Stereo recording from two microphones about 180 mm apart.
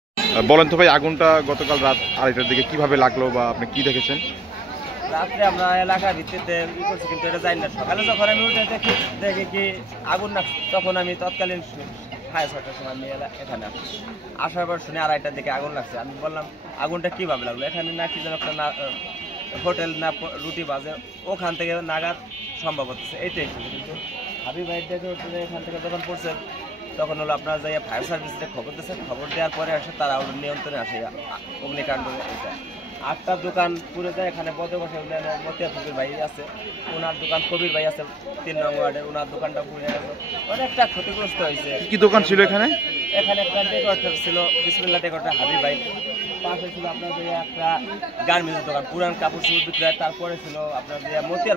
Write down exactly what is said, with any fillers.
বলেন তো ভাই, আগুনটা গতকাল রাত আড়াইটার দিকে কিভাবে লাগলো বা আপনি কি দেখেছেন? রাত্রে আমরা এলাকার ভিত্তিতে ই করছি, কিন্তু এটা জানি না। সকালে যখন আমি উঠে দেখি দেখি কি আগুন না, তখন আমি তৎকালীন সাড়ে ছটার সময় আমি এখানে আসি। আসার পর শুনে আড়াইটার দিকে আগুন লাগছে। আমি বললাম আগুনটা কীভাবে লাগলো? এখানে নাকি যেন একটা না হোটেল না রুটি বাজে, ওখান থেকে নাগাদ সম্ভব হচ্ছে, এইটাই ছিল। কিন্তু হাবিব ভাইয়ের দেখে এখান থেকে যখন পড়ছে তখন হলো আপনার যাই ফায়ার সার্ভিসে খবর দিয়েছে। খবর দেওয়ার পরে আসে তারা হলো নিয়ন্ত্রণে আসে অগ্নিকাণ্ড। এটা আটটা দোকান পুড়ে যায়। এখানে বদে বসে মতিয়া ফকির ভাই আছে, ওনার দোকান কবির ভাই আছে তিন নং ওয়ার্ডে, ওনার দোকানটা পুড়ে গেল, অনেকটা ক্ষতিগ্রস্ত হয়েছে। কি দোকান ছিল এখানে? এখানে একটা ডেকোরেটর ছিল, বিসমিল্লাহ ডেকোরেটর হাবিব ভাই। পাশে ছিল আপনার যে একটা গার্মেন্টস দোকান, পুরান কাপড় চোপড় বিক্রয়। তারপরে ছিল আপনার যে মতিয়ার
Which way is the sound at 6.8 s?
45° left (ahead or behind).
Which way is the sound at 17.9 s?
10° left (ahead or behind).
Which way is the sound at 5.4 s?
10° left (ahead or behind).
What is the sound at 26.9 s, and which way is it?
A man's voice, 5° left (ahead or behind).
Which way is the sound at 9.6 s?
10° left (ahead or behind).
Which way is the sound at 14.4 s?
10° left (ahead or behind).